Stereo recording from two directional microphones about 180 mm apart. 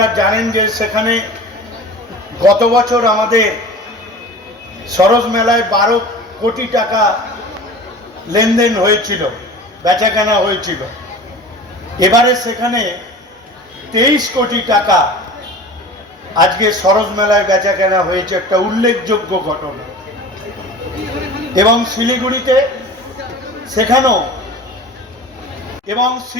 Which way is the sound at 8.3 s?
20° right (ahead or behind).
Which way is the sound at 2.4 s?
20° right (ahead or behind).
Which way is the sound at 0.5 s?
20° right (ahead or behind).